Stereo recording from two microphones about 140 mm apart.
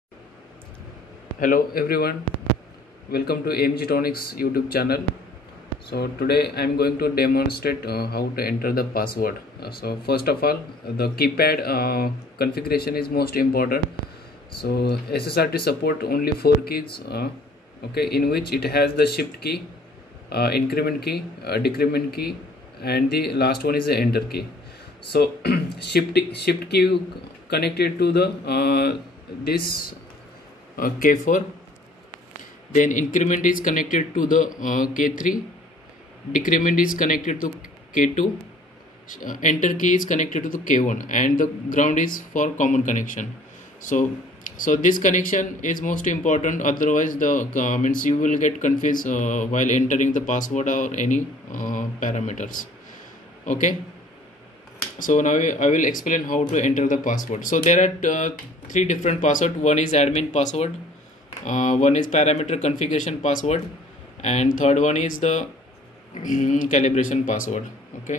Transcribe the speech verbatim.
Hello everyone, welcome to A M G Tronics YouTube channel. So today I am going to demonstrate uh, how to enter the password. Uh, so first of all, the keypad uh, configuration is most important. So S S R T support only four keys, uh, okay, in which it has the shift key, uh, increment key, uh, decrement key, and the last one is the enter key. So shift shift key connected to the uh, this uh, K four, then increment is connected to the uh, K three, decrement is connected to K two, uh, enter key is connected to the K one, and the ground is for common connection. So so this connection is most important, otherwise the uh, means you will get confused uh, while entering the password or any uh, parameters. Okay, so now I will explain how to enter the password. So there are uh, three different passwords. One is admin password, uh, one is parameter configuration password, and third one is the calibration password. Okay,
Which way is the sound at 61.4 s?
65° left (ahead or behind).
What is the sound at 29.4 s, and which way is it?
Speech, 90° left.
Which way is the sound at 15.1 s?
90° left.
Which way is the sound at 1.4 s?
85° left.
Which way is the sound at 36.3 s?
70° left (ahead or behind).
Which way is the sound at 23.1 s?
90° left.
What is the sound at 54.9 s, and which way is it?
Speech, 65° left (ahead or behind).